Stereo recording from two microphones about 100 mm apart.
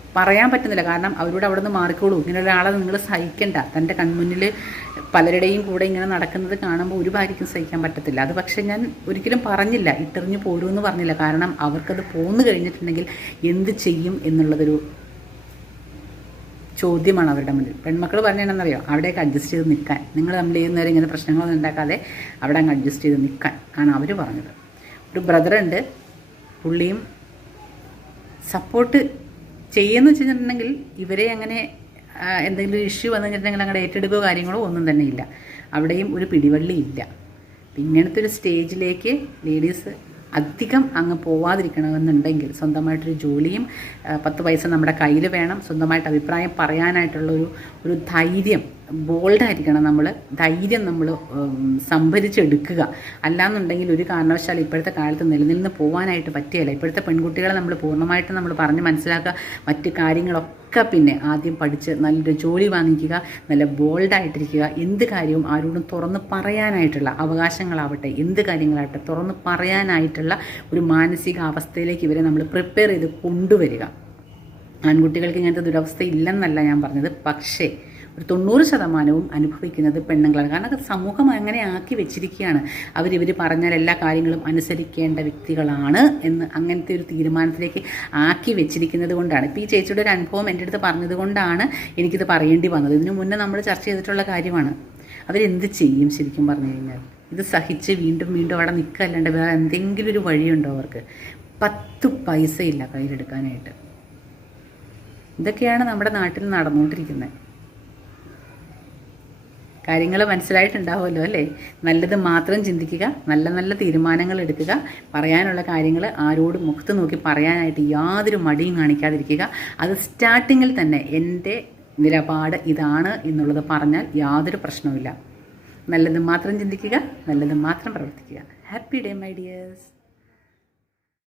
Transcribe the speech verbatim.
പറയാൻ പറ്റുന്നില്ല. കാരണം അവരോട് അവിടെ നിന്ന് മാറിക്കോളൂ, ഇങ്ങനെ ഒരാളെ നിങ്ങൾ സഹിക്കണ്ട. തൻ്റെ കൺമുന്നിൽ പലരുടെയും കൂടെ ഇങ്ങനെ നടക്കുന്നത് കാണുമ്പോൾ ഒരു ഭാര്യയ്ക്കും സഹിക്കാൻ പറ്റത്തില്ല. അത് പക്ഷേ ഞാൻ ഒരിക്കലും പറഞ്ഞില്ല, ഇട്ടെറിഞ്ഞ് പോരുമെന്ന് പറഞ്ഞില്ല. കാരണം അവർക്കത് പോന്നു കഴിഞ്ഞിട്ടുണ്ടെങ്കിൽ എന്ത് ചെയ്യും എന്നുള്ളതൊരു ചോദ്യമാണ് അവരുടെ മുന്നിൽ. പെൺമക്കൾ പറഞ്ഞതെന്നറിയോ, അവിടെയൊക്കെ അഡ്ജസ്റ്റ് ചെയ്ത് നിൽക്കാൻ, നിങ്ങൾ നമ്മൾ ചെയ്യുന്നവരെ ഇങ്ങനെ പ്രശ്നങ്ങളൊന്നും ഉണ്ടാക്കാതെ അവിടെ അങ്ങ് അഡ്ജസ്റ്റ് ചെയ്ത് നിൽക്കാൻ ആണ് അവർ പറഞ്ഞത്. ഒരു ബ്രദറുണ്ട്, പുള്ളിയും സപ്പോർട്ട് ചെയ്യുമെന്ന് വെച്ചിട്ടുണ്ടെങ്കിൽ ഇവരെ അങ്ങനെ എന്തെങ്കിലും ഇഷ്യൂ വന്നു കഴിഞ്ഞിട്ടുണ്ടെങ്കിൽ അങ്ങോട്ട് ഏറ്റെടുക്കുകയോ കാര്യങ്ങളോ ഒന്നും തന്നെ ഇല്ല. അവിടെയും ഒരു പിടിവള്ളി ഇല്ല. ഇങ്ങനത്തെ ഒരു സ്റ്റേജിലേക്ക് ലേഡീസ് അധികം അങ്ങ് പോവാതിരിക്കണമെന്നുണ്ടെങ്കിൽ സ്വന്തമായിട്ടൊരു ജോലിയും പത്ത് പൈസ നമ്മുടെ കയ്യിൽ വേണം. സ്വന്തമായിട്ട് അഭിപ്രായം പറയാനായിട്ടുള്ളൊരു ഒരു ധൈര്യം, ബോൾഡായിരിക്കണം നമ്മൾ. ധൈര്യം നമ്മൾ സംഭരിച്ചെടുക്കുക. അല്ലാന്നുണ്ടെങ്കിൽ ഒരു കാരണവശാലും ഇപ്പോഴത്തെ കാലത്ത് നിലനിന്ന് പോകാനായിട്ട് പറ്റിയല്ല. ഇപ്പോഴത്തെ പെൺകുട്ടികളെ നമ്മൾ പൂർണ്ണമായിട്ടും നമ്മൾ പറഞ്ഞ് മനസ്സിലാക്കുക. മറ്റ് കാര്യങ്ങളൊക്കെ പിന്നെ ആദ്യം പഠിച്ച് നല്ലൊരു ജോലി വാങ്ങിക്കുക, നല്ല ബോൾഡായിട്ടിരിക്കുക. എന്ത് കാര്യവും ആരോടും തുറന്ന് പറയാനായിട്ടുള്ള അവകാശങ്ങളാവട്ടെ, എന്ത് കാര്യങ്ങളാവട്ടെ തുറന്ന് പറയാനായിട്ടുള്ള ഒരു മാനസിക അവസ്ഥയിലേക്ക് ഇവരെ നമ്മൾ പ്രിപ്പയർ ചെയ്ത് കൊണ്ടുവരിക. ആൺകുട്ടികൾക്ക് ഇങ്ങനത്തെ ദുരവസ്ഥ ഇല്ലെന്നല്ല ഞാൻ പറഞ്ഞത്, പക്ഷേ ഒരു തൊണ്ണൂറ് ശതമാനവും അനുഭവിക്കുന്നത് പെണ്ണുങ്ങളാണ്. കാരണം അത് സമൂഹം അങ്ങനെ ആക്കി വെച്ചിരിക്കുകയാണ്. അവരിവർ പറഞ്ഞാൽ എല്ലാ കാര്യങ്ങളും അനുസരിക്കേണ്ട വ്യക്തികളാണ് എന്ന് അങ്ങനത്തെ ഒരു തീരുമാനത്തിലേക്ക് ആക്കി വെച്ചിരിക്കുന്നത് കൊണ്ടാണ്. ഇപ്പോൾ ഈ ചേച്ചിയുടെ ഒരു അനുഭവം എൻ്റെ അടുത്ത് പറഞ്ഞത് കൊണ്ടാണ് എനിക്കിത് പറയേണ്ടി വന്നത്. ഇതിനു മുന്നേ നമ്മൾ ചർച്ച ചെയ്തിട്ടുള്ള കാര്യമാണ്. അവരെന്ത് ചെയ്യും ശരിക്കും പറഞ്ഞു കഴിഞ്ഞാൽ? ഇത് സഹിച്ച് വീണ്ടും വീണ്ടും അവിടെ നിൽക്കല്ലാണ്ട് വേറെ എന്തെങ്കിലും ഒരു വഴിയുണ്ടോ അവർക്ക്? പത്ത് പൈസ ഇല്ല കയ്യിലെടുക്കാനായിട്ട്. ഇതൊക്കെയാണ് നമ്മുടെ നാട്ടിൽ നടന്നുകൊണ്ടിരിക്കുന്നത്. കാര്യങ്ങൾ മനസ്സിലായിട്ടുണ്ടാവുമല്ലോ അല്ലേ? നല്ലത് മാത്രം ചിന്തിക്കുക, നല്ല നല്ല തീരുമാനങ്ങൾ എടുക്കുക, പറയാനുള്ള കാര്യങ്ങൾ ആരോടും മുഖത്ത് നോക്കി പറയാനായിട്ട് യാതൊരു മടിയും കാണിക്കാതിരിക്കുക. അത് സ്റ്റാർട്ടിങ്ങിൽ തന്നെ എൻ്റെ നിലപാട് ഇതാണ് എന്നുള്ളത് പറഞ്ഞാൽ യാതൊരു പ്രശ്നവുമില്ല. നല്ലത് മാത്രം ചിന്തിക്കുക, നല്ലത് മാത്രം പ്രവർത്തിക്കുക. Happy day my dears.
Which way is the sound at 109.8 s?
15° left (ahead or behind).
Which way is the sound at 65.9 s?
10° left (ahead or behind).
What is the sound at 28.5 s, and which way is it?
A woman's voice, 10° left (ahead or behind).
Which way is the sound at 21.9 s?
15° left (ahead or behind).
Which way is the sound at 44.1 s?
15° left (ahead or behind).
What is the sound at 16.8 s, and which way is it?
A woman's voice, 20° left (ahead or behind).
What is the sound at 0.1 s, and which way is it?
A woman's voice, 15° left (ahead or behind).